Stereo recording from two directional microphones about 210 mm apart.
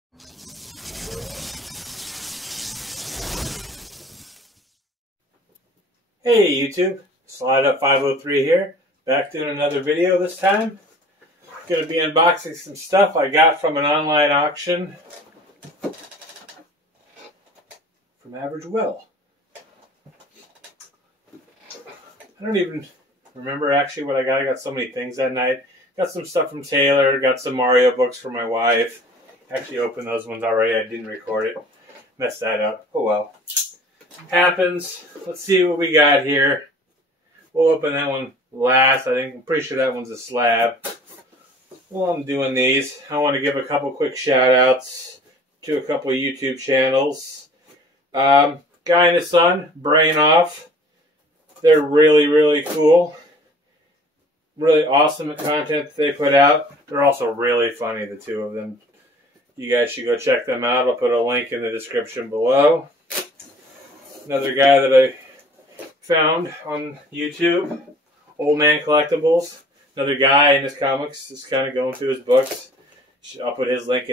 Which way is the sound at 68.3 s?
15° right (ahead or behind).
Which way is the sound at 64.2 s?
15° right (ahead or behind).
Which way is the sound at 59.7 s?
10° right (ahead or behind).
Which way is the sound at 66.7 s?
15° right (ahead or behind).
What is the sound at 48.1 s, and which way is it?
Speech, 20° right (ahead or behind).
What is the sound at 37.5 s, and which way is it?
Speech, 10° right (ahead or behind).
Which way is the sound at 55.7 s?
20° right (ahead or behind).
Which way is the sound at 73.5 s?
25° right (ahead or behind).